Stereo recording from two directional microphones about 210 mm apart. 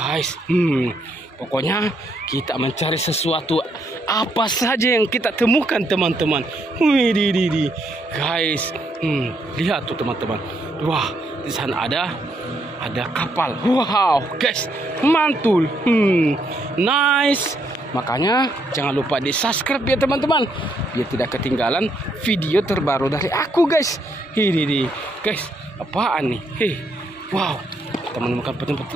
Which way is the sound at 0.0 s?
Centre (ahead or behind).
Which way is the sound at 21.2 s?
10° left (ahead or behind).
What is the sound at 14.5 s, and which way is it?
Speech, 5° left (ahead or behind).